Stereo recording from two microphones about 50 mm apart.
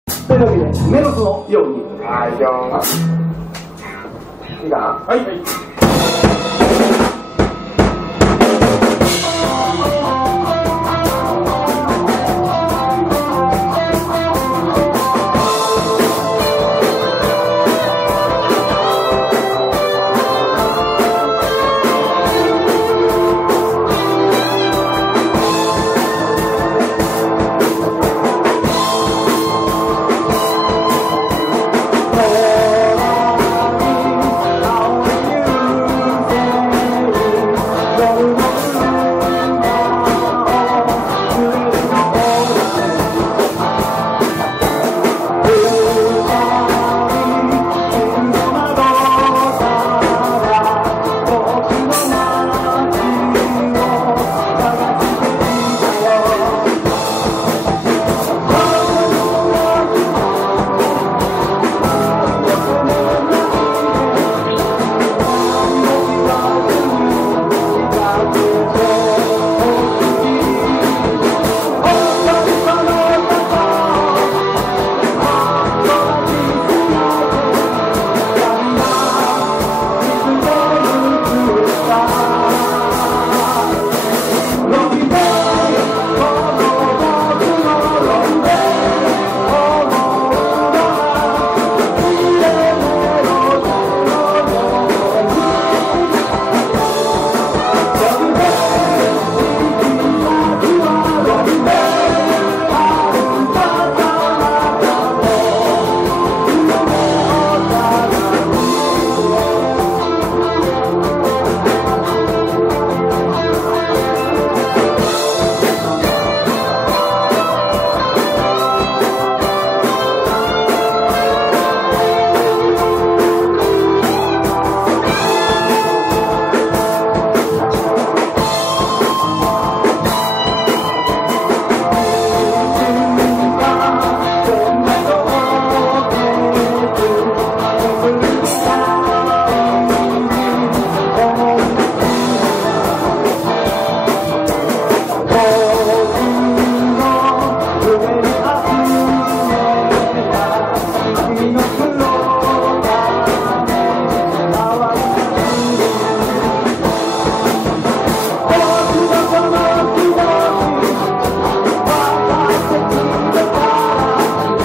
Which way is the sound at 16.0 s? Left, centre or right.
Left.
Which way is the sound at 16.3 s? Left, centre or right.
Left.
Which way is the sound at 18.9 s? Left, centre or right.
Left.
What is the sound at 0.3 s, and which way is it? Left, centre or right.
Music, centre.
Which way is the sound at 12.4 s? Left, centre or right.
Left.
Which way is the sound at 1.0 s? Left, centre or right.
Left.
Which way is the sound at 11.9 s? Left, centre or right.
Left.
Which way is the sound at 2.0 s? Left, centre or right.
Centre.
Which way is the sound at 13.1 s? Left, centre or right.
Left.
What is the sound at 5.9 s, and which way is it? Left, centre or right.
Music, left.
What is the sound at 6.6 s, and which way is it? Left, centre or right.
Drum, left.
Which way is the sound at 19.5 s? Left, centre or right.
Left.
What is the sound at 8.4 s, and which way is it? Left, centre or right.
Music, left.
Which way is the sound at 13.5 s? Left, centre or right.
Left.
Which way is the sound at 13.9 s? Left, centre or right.
Left.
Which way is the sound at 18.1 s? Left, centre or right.
Left.